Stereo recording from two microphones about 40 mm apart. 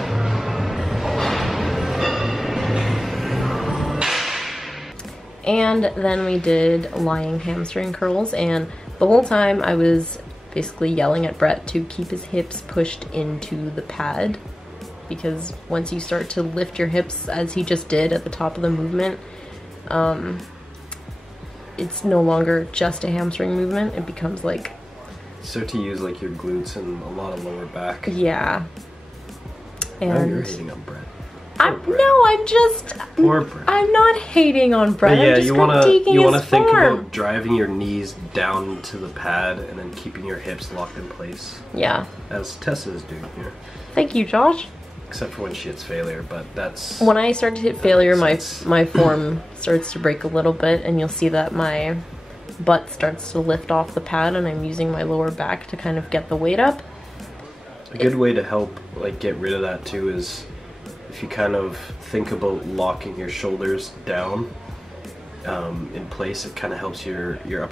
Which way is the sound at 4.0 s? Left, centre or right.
Centre.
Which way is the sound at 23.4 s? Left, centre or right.
Centre.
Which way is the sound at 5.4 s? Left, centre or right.
Left.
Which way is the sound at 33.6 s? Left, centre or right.
Centre.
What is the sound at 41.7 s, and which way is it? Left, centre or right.
A woman's voice, left.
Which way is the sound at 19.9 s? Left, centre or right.
Left.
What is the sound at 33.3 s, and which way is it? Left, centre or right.
Speech, centre.